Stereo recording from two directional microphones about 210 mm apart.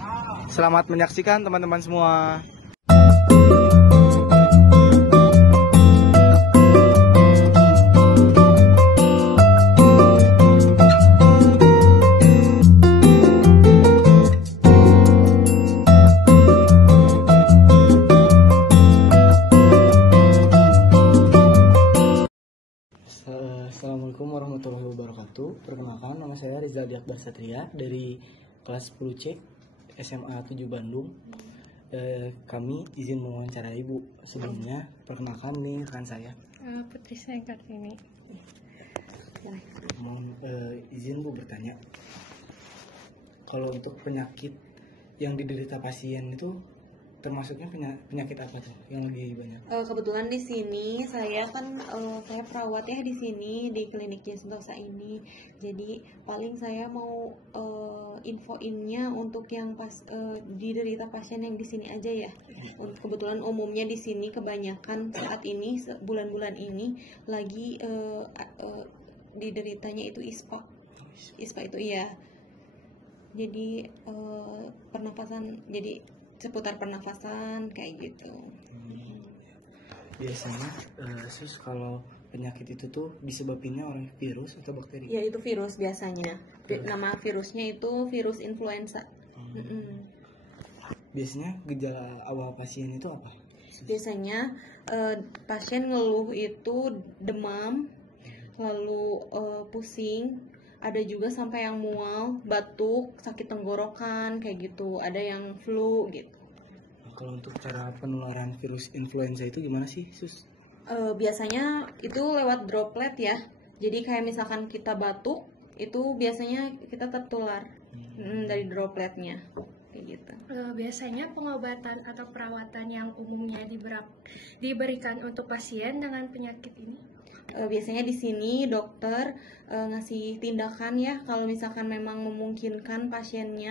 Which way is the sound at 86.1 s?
65° left (ahead or behind).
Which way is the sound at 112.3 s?
45° left (ahead or behind).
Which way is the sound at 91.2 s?
35° left (ahead or behind).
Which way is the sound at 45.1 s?
45° left (ahead or behind).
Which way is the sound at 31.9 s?
30° left (ahead or behind).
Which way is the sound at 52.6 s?
35° left (ahead or behind).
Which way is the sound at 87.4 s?
45° left (ahead or behind).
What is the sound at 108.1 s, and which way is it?
A woman's voice, 30° left (ahead or behind).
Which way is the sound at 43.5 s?
45° left (ahead or behind).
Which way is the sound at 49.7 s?
45° right (ahead or behind).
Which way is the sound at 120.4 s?
55° right (ahead or behind).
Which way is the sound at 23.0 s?
30° left (ahead or behind).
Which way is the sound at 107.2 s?
30° right (ahead or behind).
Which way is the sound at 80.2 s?
45° right (ahead or behind).